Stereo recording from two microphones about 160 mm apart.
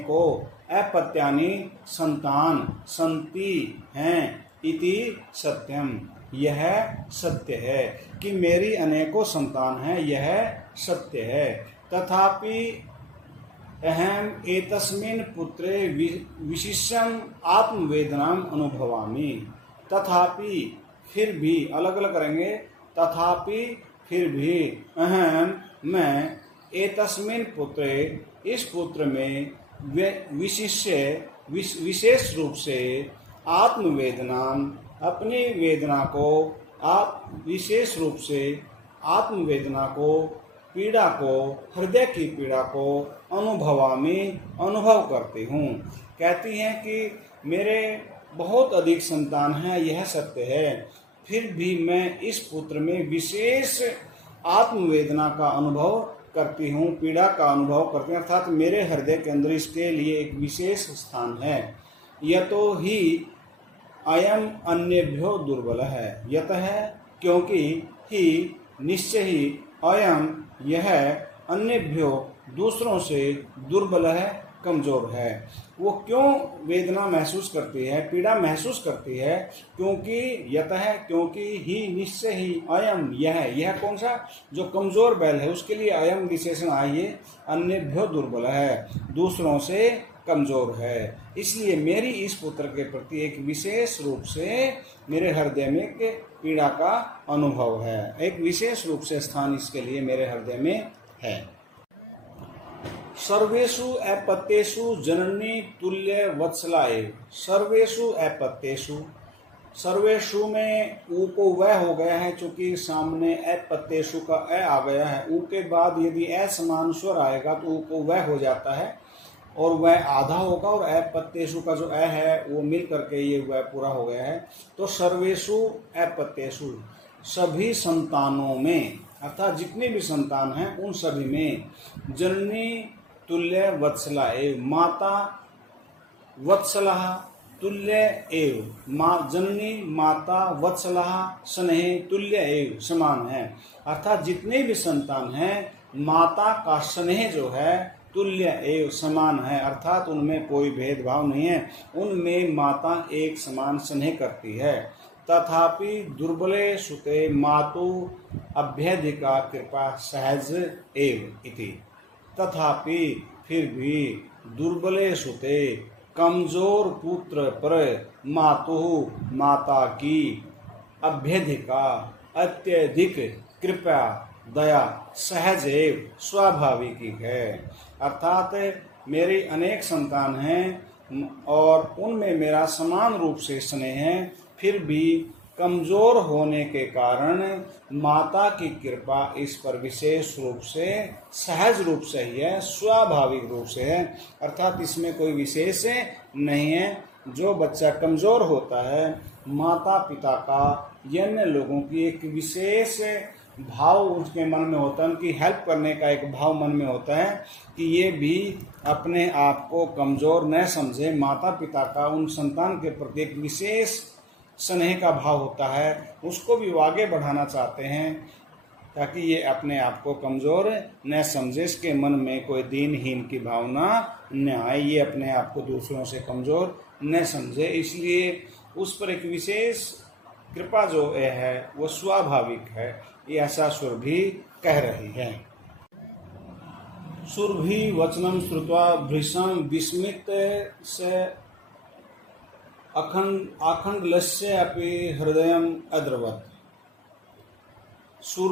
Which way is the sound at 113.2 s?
45° right (ahead or behind).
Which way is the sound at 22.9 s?
45° right (ahead or behind).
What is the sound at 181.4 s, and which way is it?
A man's voice, 45° right (ahead or behind).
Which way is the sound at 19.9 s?
45° right (ahead or behind).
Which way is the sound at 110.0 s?
40° right (ahead or behind).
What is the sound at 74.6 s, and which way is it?
Speech, 40° right (ahead or behind).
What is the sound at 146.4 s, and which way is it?
Speech, 45° right (ahead or behind).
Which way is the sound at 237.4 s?
45° right (ahead or behind).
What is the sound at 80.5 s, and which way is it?
Speech, 45° right (ahead or behind).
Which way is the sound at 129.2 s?
45° right (ahead or behind).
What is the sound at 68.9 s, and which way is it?
Speech, 45° right (ahead or behind).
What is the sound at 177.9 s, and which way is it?
A man's voice, 40° right (ahead or behind).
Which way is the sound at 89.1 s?
45° right (ahead or behind).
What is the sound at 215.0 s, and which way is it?
Speech, 45° right (ahead or behind).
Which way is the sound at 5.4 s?
45° right (ahead or behind).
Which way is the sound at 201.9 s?
45° right (ahead or behind).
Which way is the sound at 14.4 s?
40° right (ahead or behind).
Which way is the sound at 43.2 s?
45° right (ahead or behind).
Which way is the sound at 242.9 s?
40° right (ahead or behind).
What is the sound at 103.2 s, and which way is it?
Speech, 40° right (ahead or behind).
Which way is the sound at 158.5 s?
45° right (ahead or behind).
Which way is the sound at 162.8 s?
50° right (ahead or behind).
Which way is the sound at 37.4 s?
45° right (ahead or behind).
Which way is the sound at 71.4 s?
45° right (ahead or behind).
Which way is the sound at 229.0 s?
45° right (ahead or behind).